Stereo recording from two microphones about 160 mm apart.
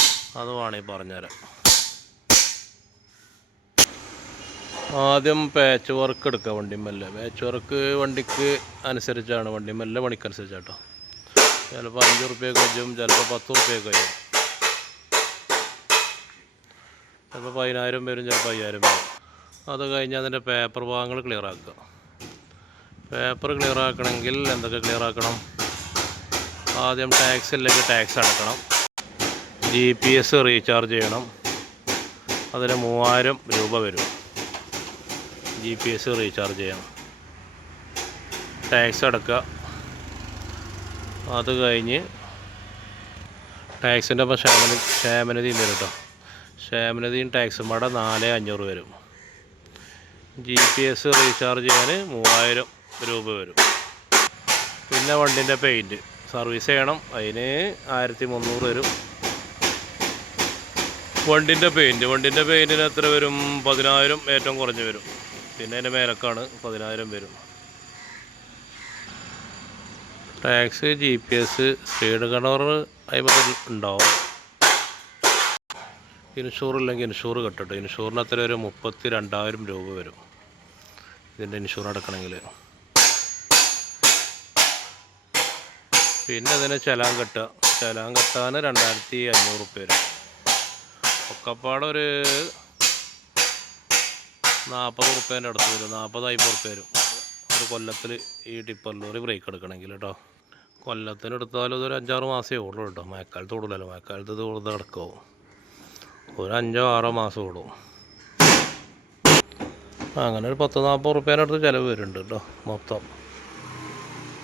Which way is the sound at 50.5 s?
5° left (ahead or behind).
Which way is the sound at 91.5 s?
Centre (ahead or behind).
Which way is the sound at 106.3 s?
5° left (ahead or behind).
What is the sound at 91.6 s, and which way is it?
Speech, 5° left (ahead or behind).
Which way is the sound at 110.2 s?
5° left (ahead or behind).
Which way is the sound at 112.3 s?
20° left (ahead or behind).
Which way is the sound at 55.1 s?
5° left (ahead or behind).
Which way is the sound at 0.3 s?
15° left (ahead or behind).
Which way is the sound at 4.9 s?
5° left (ahead or behind).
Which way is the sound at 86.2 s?
10° left (ahead or behind).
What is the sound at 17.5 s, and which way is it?
Speech, 10° left (ahead or behind).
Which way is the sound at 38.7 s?
5° left (ahead or behind).